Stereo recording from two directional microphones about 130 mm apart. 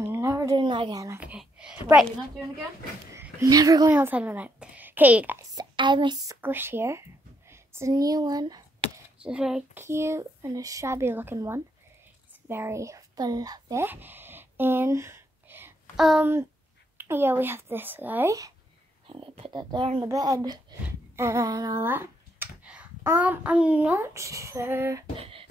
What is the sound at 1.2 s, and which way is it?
Whispering, 10° right (ahead or behind).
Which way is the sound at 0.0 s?
20° right (ahead or behind).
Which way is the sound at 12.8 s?
25° right (ahead or behind).